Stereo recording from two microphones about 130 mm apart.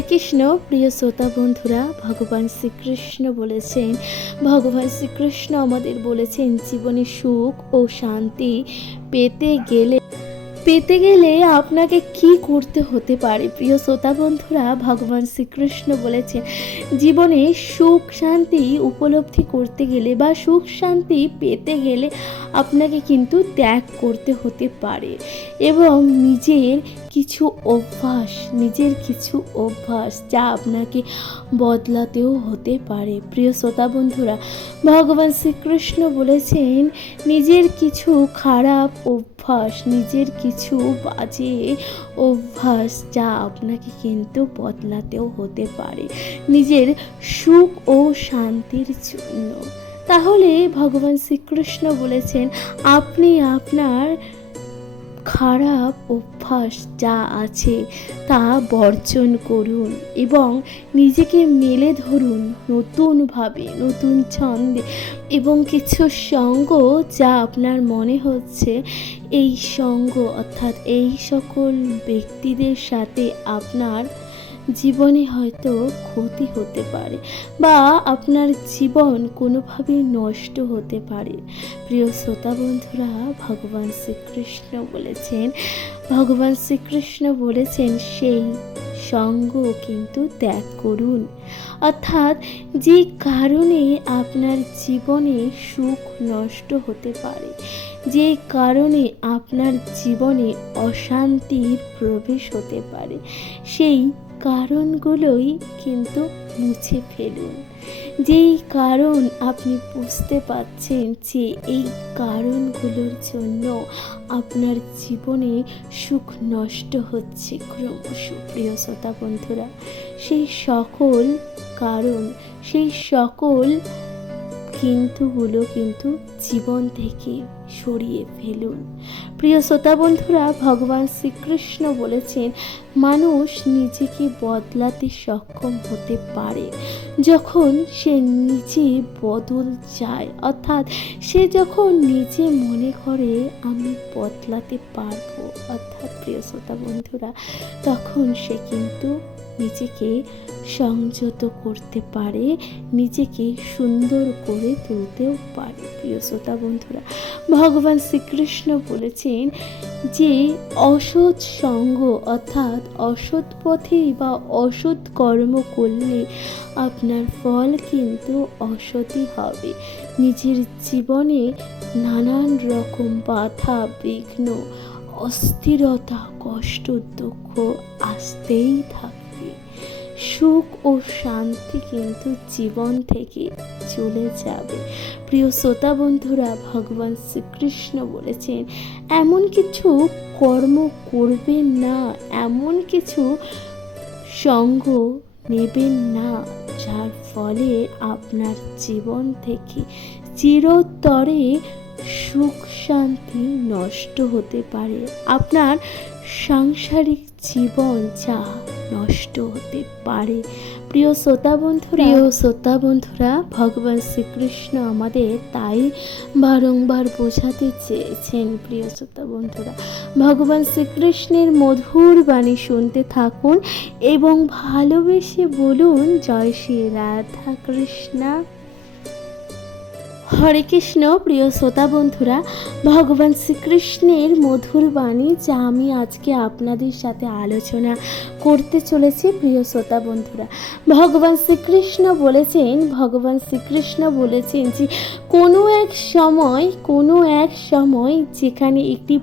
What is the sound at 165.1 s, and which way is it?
Music, 60° left (ahead or behind).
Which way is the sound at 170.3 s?
45° left (ahead or behind).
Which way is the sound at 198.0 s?
60° left (ahead or behind).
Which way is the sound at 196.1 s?
50° left (ahead or behind).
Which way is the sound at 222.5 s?
65° left (ahead or behind).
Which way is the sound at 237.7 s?
60° left (ahead or behind).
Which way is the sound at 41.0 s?
60° left (ahead or behind).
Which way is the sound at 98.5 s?
60° left (ahead or behind).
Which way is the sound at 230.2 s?
60° left (ahead or behind).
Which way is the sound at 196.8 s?
50° left (ahead or behind).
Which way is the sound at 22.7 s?
55° left (ahead or behind).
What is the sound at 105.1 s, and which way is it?
Speech, 50° left (ahead or behind).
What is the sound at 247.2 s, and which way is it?
Speech, 45° left (ahead or behind).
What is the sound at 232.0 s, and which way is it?
A woman's voice, 45° left (ahead or behind).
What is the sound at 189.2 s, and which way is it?
Speech, 35° left (ahead or behind).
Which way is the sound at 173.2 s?
50° left (ahead or behind).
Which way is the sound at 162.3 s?
35° left (ahead or behind).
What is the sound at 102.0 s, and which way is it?
Speech, 50° left (ahead or behind).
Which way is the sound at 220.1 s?
50° left (ahead or behind).